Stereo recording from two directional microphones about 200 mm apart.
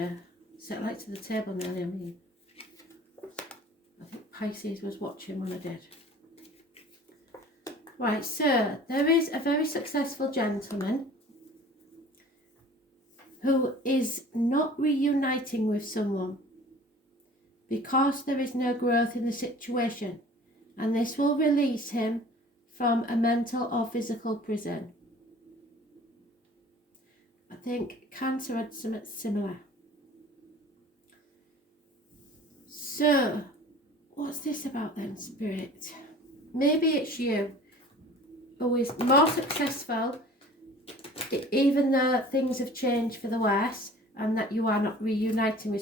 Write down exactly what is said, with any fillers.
Set light to the table nearly, I mean. I think Pisces was watching when I did. Right, so there is a very successful gentleman who is not reuniting with someone because there is no growth in the situation, and this will release him from a mental or physical prison. I think Cancer had something similar. So, what's this about then, Spirit? Maybe it's you who is more successful, even though things have changed for the worse, and that you are not reuniting with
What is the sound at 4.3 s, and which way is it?
Speech, 50° left (ahead or behind).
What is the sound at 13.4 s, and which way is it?
Speech, 40° left (ahead or behind).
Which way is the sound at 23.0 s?
45° left (ahead or behind).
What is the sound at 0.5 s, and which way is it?
Speech, 50° left (ahead or behind).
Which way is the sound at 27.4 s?
45° left (ahead or behind).